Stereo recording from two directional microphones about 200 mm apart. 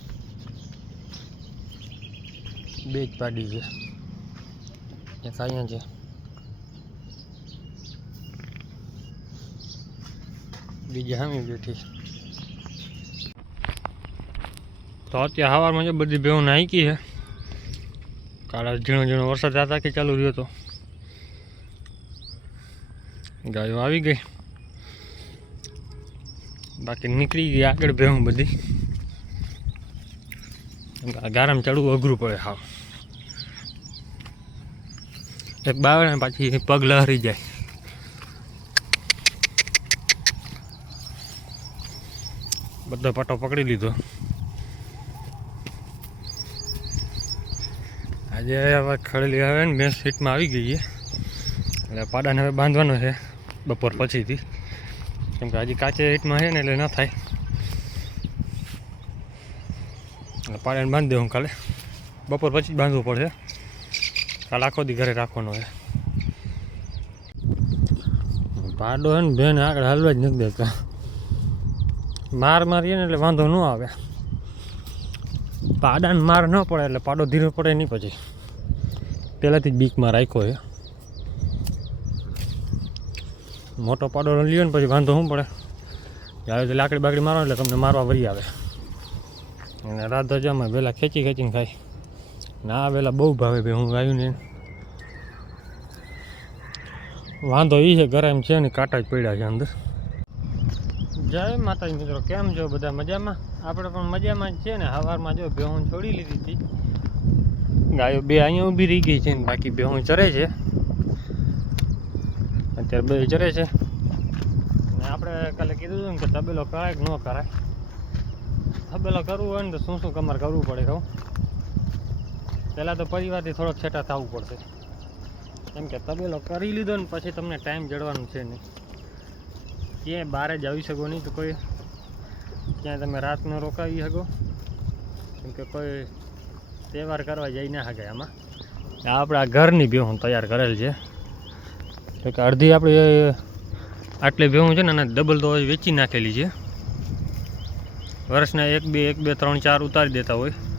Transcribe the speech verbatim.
બે જ પાડી છે, એક અહીંયા છે. બીજી સામે બેઠી. તો અત્યારે સવારમાં જો બધી ભેહું નાખી છે. કાલે ઝીણો ઝીણો વરસાદ રાતાથી ચાલુ રહ્યો હતો. ગાયો આવી ગઈ, બાકી નીકળી ગઈ આગળ ભેહું બધી. ગારામાં ચડવું અઘરું પડે હાવ. એક બાવળે પાછી પગ લહરી જાય. બધો પાટો પકડી લીધો. આજે હવે ખડેલી આવે ને ભેંસ સીટમાં આવી ગઈ છે, એટલે પાડાને હવે બાંધવાનો છે બપોર પછીથી, કેમ કે હજી કાચે હીટમાં છે ને એટલે ન થાય. એટલે પાડાને બાંધી દેવું કાલે, બપોર પછી જ બાંધવું પડશે. કાલે આખો દી ઘરે રાખવાનો છે. પાડો છે ને બેન આગળ હાલવા જ નથી દેતા. માર મારીએ ને એટલે વાંધો ન આવે. પાડાને માર ન પડે એટલે પાડો ધીરો પડે નહીં. પછી પહેલાંથી જ બીકમાં રાખ્યો છે. મોટો પાડો લ્યો ને પછી વાંધો શું પડે, આવે તો લાકડી બાકડી મારો એટલે તમને મારવા વળી આવે. અને રાત જમાં વહેલા ખેંચી ખેંચીને ખાય. ના વહેલા બહુ ભાવે ભાઈ. હું આવ્યું ને વાંધો એ છે ઘરે એમ છે ને કાંટા જ પડ્યા છે અંદર. જય માતાજી મિત્રો, કેમ છો બધા? મજામાં? આપણે પણ મજામાં જ છે ને. સવારમાં જો ભેહું છોડી લીધી હતી. ગાયો બે અહીંયા ઊભી રહી ગઈ છે ને બાકી ભેહું ચરે છે. અત્યારે બે ચરે છે. અને આપણે કાલે કીધું હતું ને કે તબેલો કરાય કે ન કરાય. તબેલો કરવું હોય ને તો શું શું કમાર કરવું પડે કહું. પહેલાં તો પરિવારથી થોડોક છેટા થવું પડશે, કેમ કે તબેલો કરી લીધો ને પછી તમને ટાઈમ જડવાનું છે નહીં. ક્યાંય બહાર જ આવી શકો નહીં. તો કોઈ ક્યાંય તમે રાત ન રોકાવી શકો, કેમ કે કોઈ તહેવાર કરવા જઈ ના શકે. આમાં આપણા ઘરની ભેહું તૈયાર કરેલ છે. તો કે અડધી આપણે આટલી ભેહું છે ને અને ડબલ તો વેચી નાખેલી છે. વર્ષના એક બે એક બે ત્રણ ચાર ઉતારી દેતા હોય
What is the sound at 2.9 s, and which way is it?
Speech, 15° left (ahead or behind).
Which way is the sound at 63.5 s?
40° left (ahead or behind).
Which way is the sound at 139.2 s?
10° left (ahead or behind).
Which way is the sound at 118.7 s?
5° right (ahead or behind).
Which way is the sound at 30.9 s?
35° left (ahead or behind).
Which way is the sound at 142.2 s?
20° right (ahead or behind).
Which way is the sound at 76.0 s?
20° right (ahead or behind).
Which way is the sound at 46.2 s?
50° left (ahead or behind).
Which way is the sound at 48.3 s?
15° left (ahead or behind).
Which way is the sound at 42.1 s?
5° left (ahead or behind).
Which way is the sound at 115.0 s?
Centre (ahead or behind).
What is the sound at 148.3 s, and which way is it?
A man's voice, 10° left (ahead or behind).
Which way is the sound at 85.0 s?
Centre (ahead or behind).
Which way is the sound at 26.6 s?
15° left (ahead or behind).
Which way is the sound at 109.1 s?
15° left (ahead or behind).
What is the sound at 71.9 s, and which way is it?
Speech, 15° right (ahead or behind).